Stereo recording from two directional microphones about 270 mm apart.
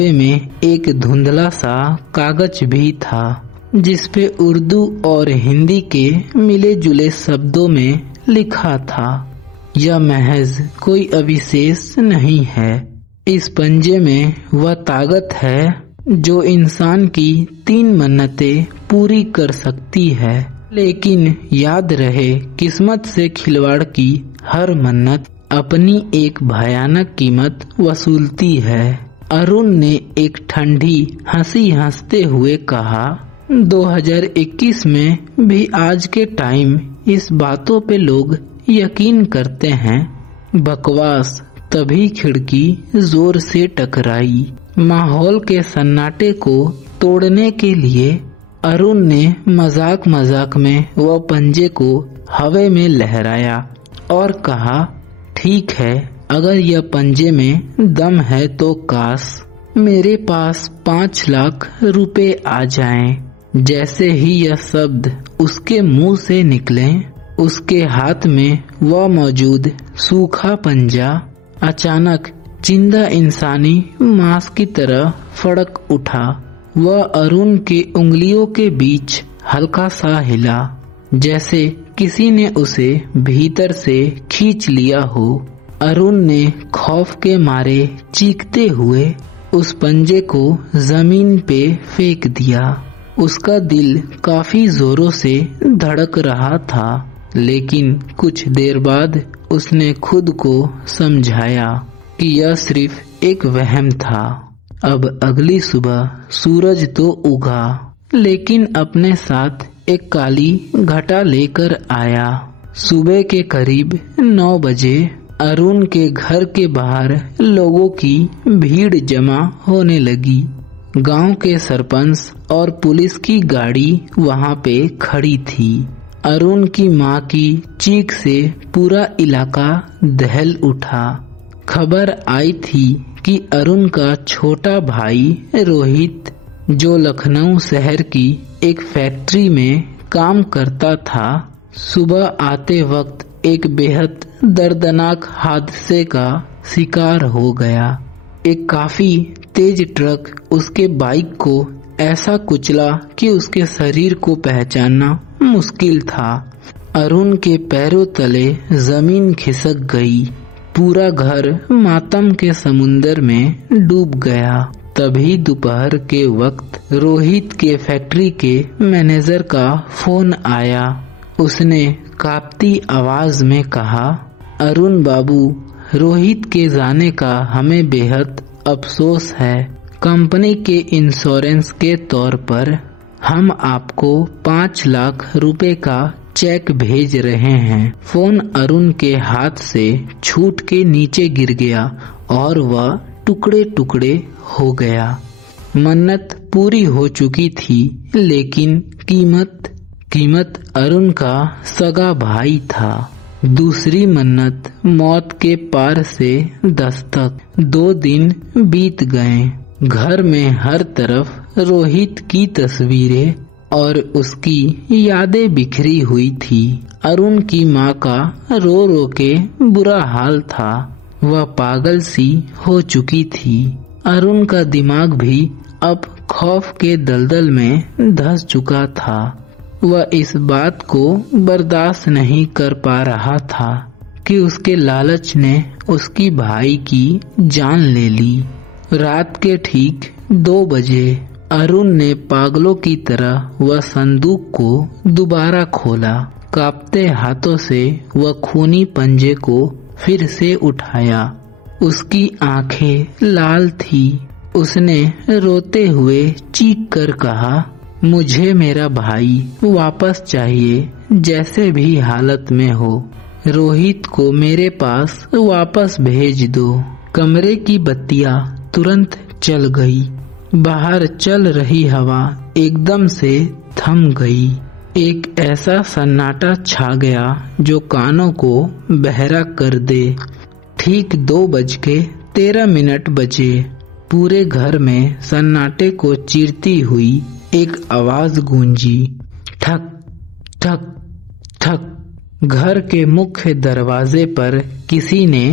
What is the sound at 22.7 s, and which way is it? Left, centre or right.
Speech, left.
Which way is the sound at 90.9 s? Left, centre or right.
Left.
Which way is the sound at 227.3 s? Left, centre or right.
Left.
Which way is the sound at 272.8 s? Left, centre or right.
Left.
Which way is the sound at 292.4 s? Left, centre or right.
Left.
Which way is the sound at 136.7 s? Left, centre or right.
Left.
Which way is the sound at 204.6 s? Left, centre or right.
Left.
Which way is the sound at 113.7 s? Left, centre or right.
Left.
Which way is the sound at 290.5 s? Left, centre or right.
Left.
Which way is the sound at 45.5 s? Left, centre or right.
Left.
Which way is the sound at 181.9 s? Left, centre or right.
Left.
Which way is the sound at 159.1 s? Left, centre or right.
Left.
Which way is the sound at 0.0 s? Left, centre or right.
Left.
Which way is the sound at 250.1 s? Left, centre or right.
Left.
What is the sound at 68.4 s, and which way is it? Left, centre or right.
Speech, left.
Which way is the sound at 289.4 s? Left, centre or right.
Left.